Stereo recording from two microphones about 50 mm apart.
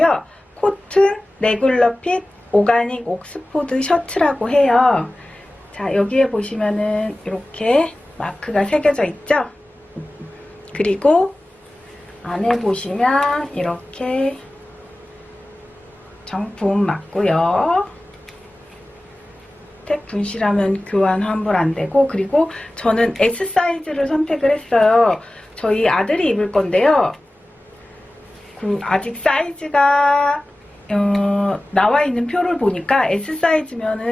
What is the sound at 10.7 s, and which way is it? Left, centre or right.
Speech, left.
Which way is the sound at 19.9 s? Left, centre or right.
Left.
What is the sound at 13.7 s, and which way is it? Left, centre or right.
Speech, left.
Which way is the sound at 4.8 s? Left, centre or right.
Centre.